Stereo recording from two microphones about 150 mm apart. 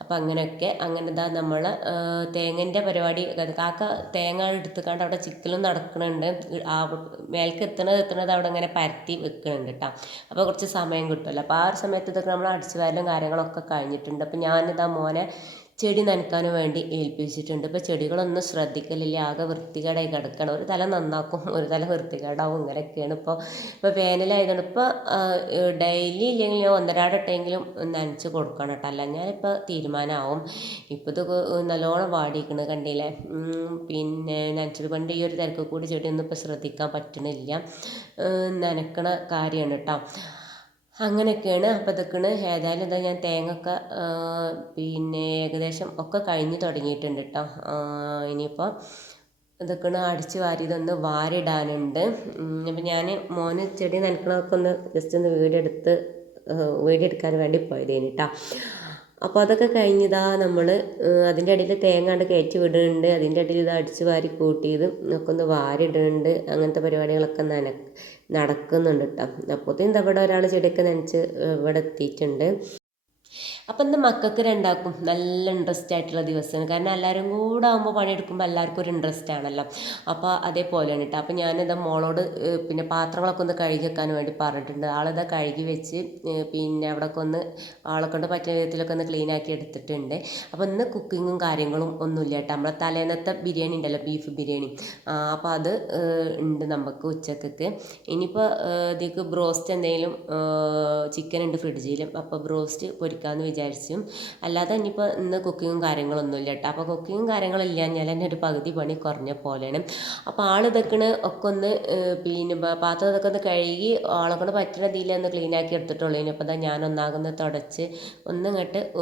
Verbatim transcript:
അപ്പം അങ്ങനെയൊക്കെ അങ്ങനെ ഇതാ നമ്മൾ തേങ്ങൻ്റെ പരിപാടി കാക്ക തേങ്ങ എടുത്തുകൊണ്ട് അവിടെ ചിക്കലും നടക്കുന്നുണ്ട്. ആ മേൽക്ക് എത്തണത് എത്തണത് അവിടെ ഇങ്ങനെ പരത്തി വെക്കുന്നുണ്ട് കേട്ടോ. അപ്പോൾ കുറച്ച് സമയം കിട്ടുമല്ലോ. അപ്പോൾ ആ ഒരു സമയത്ത് ഇതൊക്കെ നമ്മൾ അടിച്ചു വാരലും കാര്യങ്ങളൊക്കെ കഴിഞ്ഞിട്ടുണ്ട്. അപ്പോൾ ഞാനിതാ മോനെ ചെടി നനയ്ക്കാനും വേണ്ടി ഏൽപ്പിച്ചിട്ടുണ്ട്. ഇപ്പോൾ ചെടികളൊന്നും ശ്രദ്ധിക്കലില്ല, ആകെ വൃത്തികേടായി കിടക്കണം. ഒരു തല നന്നാക്കും, ഒരു തല വൃത്തികേടാവും, ഇങ്ങനെയൊക്കെയാണ്. ഇപ്പോൾ ഇപ്പോൾ വേനലായതുകൊണ്ട് ഇപ്പോൾ ഡെയിലി ഇല്ലെങ്കിൽ ഞാൻ ഒന്നരാടട്ടെങ്കിലും നനച്ച് കൊടുക്കണം കേട്ടോ, അല്ല ഞാനിപ്പോൾ തീരുമാനമാവും. ഇപ്പോൾ ഇത് നല്ലോണം വാടിയിരിക്കുന്നത് കണ്ടില്ലേ. പിന്നെ നനച്ചിട്ട് കൊണ്ട് ഈ ഒരു തിരക്ക് കൂടി ചെടിയൊന്നും ഇപ്പോൾ ശ്രദ്ധിക്കാൻ പറ്റണില്ല, നനക്കണ കാര്യമാണ് കേട്ടോ. അങ്ങനെയൊക്കെയാണ്. അപ്പോൾ ഇതൊക്കെയാണ് ഏതായാലും ഇതാ ഞാൻ തേങ്ങയൊക്കെ പിന്നെ ഏകദേശം ഒക്കെ കഴിഞ്ഞ് തുടങ്ങിയിട്ടുണ്ട് കേട്ടോ. ഇനിയിപ്പോൾ ഇതൊക്കെയാണ് അടിച്ച് വാരിയതൊന്ന് വാരിടാനുണ്ട്. അപ്പം ഞാൻ മോന് ചെടി നനക്കണമൊക്കെ ഒന്ന് ജസ്റ്റ് ഒന്ന് വീഡിയോ എടുത്ത് വീഡിയോ എടുക്കാൻ വേണ്ടി പോയതേന് കേട്ടോ. അപ്പോൾ അതൊക്കെ കഴിഞ്ഞതാ നമ്മൾ അതിൻ്റെ ഇടയിൽ തേങ്ങാണ്ട് കയറ്റി വിടുന്നുണ്ട്, അതിൻ്റെ ഇടയിൽ ഇത് അടിച്ച് വാരി കൂട്ടിയത് ഒക്കെ ഒന്ന് വാരിടുന്നുണ്ട്. അങ്ങനത്തെ പരിപാടികളൊക്കെ നന നടക്കുന്നുണ്ട് കേട്ടോ. അപ്പോഴത്തേക്കും ഇവിടെ ഒരാൾ ചെടിയൊക്കെ നനച്ച് ഇവിടെ എത്തിയിട്ടുണ്ട്. അപ്പം ഇന്ന് മക്കൾക്ക് രണ്ടാക്കും നല്ല ഇൻട്രസ്റ്റ് ആയിട്ടുള്ള ദിവസമാണ്. കാരണം എല്ലാവരും കൂടെ ആകുമ്പോൾ പണിയെടുക്കുമ്പോൾ എല്ലാവർക്കും ഒരു ഇൻട്രസ്റ്റ് ആണല്ലോ. അപ്പോൾ അതേപോലെയാണ് കേട്ടോ. അപ്പോൾ ഞാനിതാ മോളോട് പിന്നെ പാത്രങ്ങളൊക്കെ ഒന്ന് കഴുകി വെക്കാൻ വേണ്ടി പറഞ്ഞിട്ടുണ്ട്. ആളിതാ കഴുകി വെച്ച് പിന്നെ അവിടെയൊക്കെ ഒന്ന് ആളെ കൊണ്ട് പറ്റുന്ന വിധത്തിലൊക്കെ ഒന്ന് ക്ലീൻ ആക്കി എടുത്തിട്ടുണ്ട്. അപ്പോൾ ഇന്ന് കുക്കിങ്ങും കാര്യങ്ങളും ഒന്നുമില്ല കേട്ടോ. നമ്മളെ തലേന്നത്തെ ബിരിയാണി ഉണ്ടല്ലോ, ബീഫ് ബിരിയാണി, അപ്പോൾ അത് ഉണ്ട് നമുക്ക് ഉച്ചക്കൊക്കെ. ഇനിയിപ്പോൾ ഇതിക്ക് ബ്രോസ്റ്റ് എന്തെങ്കിലും ചിക്കൻ ഉണ്ട് ഫ്രിഡ്ജിലും, അപ്പോൾ ബ്രോസ്റ്റ് പൊരിക്കാമെന്ന് വിചാരിച്ചു. അല്ലാതെ ഇനിയിപ്പോൾ ഇന്ന് കുക്കിങ്ങും കാര്യങ്ങളൊന്നുമില്ല കേട്ടോ. അപ്പോൾ കുക്കിങ്ങും കാര്യങ്ങളില്ല ഞാൻ തന്നെ ഒരു പകുതി പണി കുറഞ്ഞ പോലെയാണ്. അപ്പോൾ ആൾ ഇതൊക്കെ ഒക്കെ ഒന്ന് പിന്നെ പാത്രം ഇതൊക്കെ ഒന്ന് കഴുകി ആളെ കൊണ്ട് പറ്റുന്ന രീതിയിൽ ഒന്ന് ക്ലീൻ ആക്കി എടുത്തിട്ടുള്ളൂ. ഇനിയിപ്പോൾ ഇതാ ഞാനൊന്നാകുന്ന തുടച്ച് ഒന്നിങ്ങോട്ട്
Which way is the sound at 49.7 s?
25° right (ahead or behind).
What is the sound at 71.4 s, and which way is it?
A woman's voice, 25° right (ahead or behind).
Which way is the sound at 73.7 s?
35° right (ahead or behind).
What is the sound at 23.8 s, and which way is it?
Speech, 25° right (ahead or behind).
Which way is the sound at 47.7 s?
30° right (ahead or behind).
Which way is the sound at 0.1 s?
30° right (ahead or behind).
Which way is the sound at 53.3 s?
25° right (ahead or behind).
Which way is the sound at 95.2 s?
25° right (ahead or behind).